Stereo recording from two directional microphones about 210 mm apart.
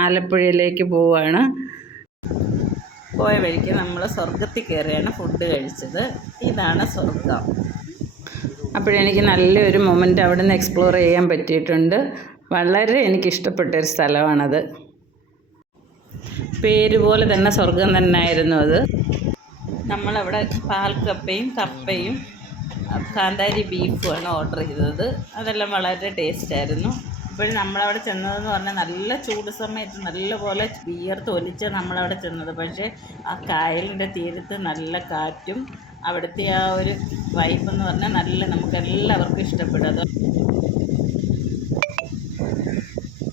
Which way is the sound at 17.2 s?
5° right (ahead or behind).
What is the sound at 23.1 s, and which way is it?
Speech, 5° left (ahead or behind).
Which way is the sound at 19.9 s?
Centre (ahead or behind).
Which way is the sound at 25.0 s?
5° left (ahead or behind).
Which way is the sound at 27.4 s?
15° left (ahead or behind).